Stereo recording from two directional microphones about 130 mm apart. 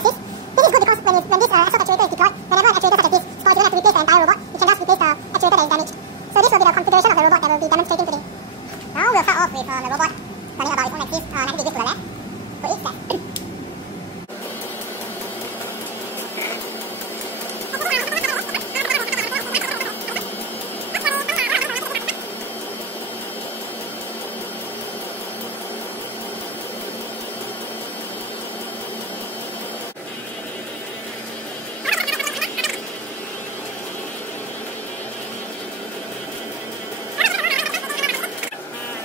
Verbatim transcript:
This, this is good because when, it, when this uh, assault actuator is deployed, whenever an actuator such as this spoils, you don't have to replace the entire robot, you can just replace the actuator that is damaged. So this will be the configuration of the robot that we'll be demonstrating today. Now we'll start off with uh, the robot turning about its own axis, uh, ninety degrees to the left. So each step.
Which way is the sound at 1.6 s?
25° right (ahead or behind).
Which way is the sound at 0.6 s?
30° right (ahead or behind).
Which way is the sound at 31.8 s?
Centre (ahead or behind).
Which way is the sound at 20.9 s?
10° right (ahead or behind).